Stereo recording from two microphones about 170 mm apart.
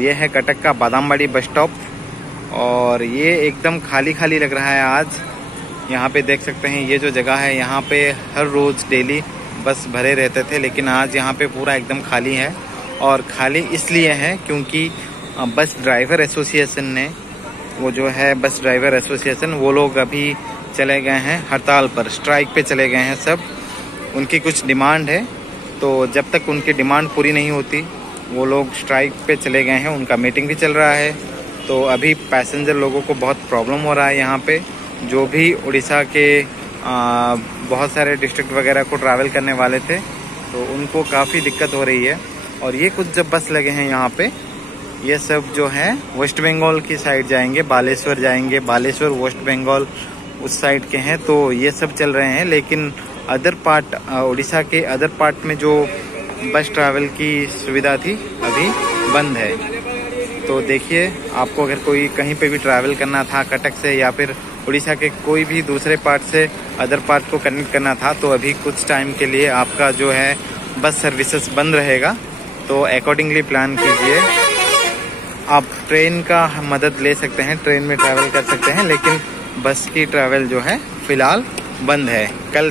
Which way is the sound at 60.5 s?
5° left (ahead or behind).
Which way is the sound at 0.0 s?
10° left (ahead or behind).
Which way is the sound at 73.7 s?
15° left (ahead or behind).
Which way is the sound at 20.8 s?
5° left (ahead or behind).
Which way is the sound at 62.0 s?
10° left (ahead or behind).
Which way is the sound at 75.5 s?
10° left (ahead or behind).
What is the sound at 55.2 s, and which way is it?
Speech, centre (ahead or behind).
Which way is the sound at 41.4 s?
15° left (ahead or behind).